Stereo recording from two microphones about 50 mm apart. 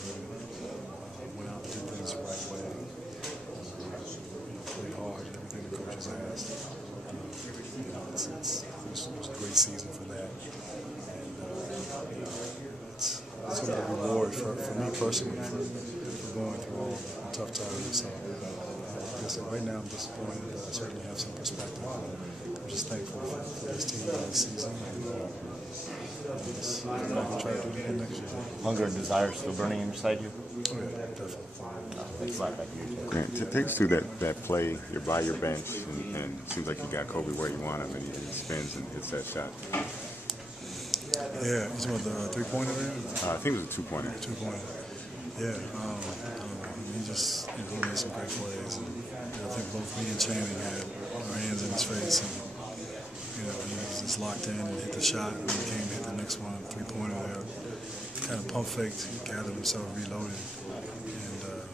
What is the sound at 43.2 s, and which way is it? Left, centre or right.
Speech, left.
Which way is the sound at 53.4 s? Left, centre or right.
Centre.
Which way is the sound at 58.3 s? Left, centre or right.
Centre.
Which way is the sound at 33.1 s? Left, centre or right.
Left.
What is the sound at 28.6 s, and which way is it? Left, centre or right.
A man's voice, centre.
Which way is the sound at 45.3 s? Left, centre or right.
Centre.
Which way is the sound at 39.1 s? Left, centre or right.
Left.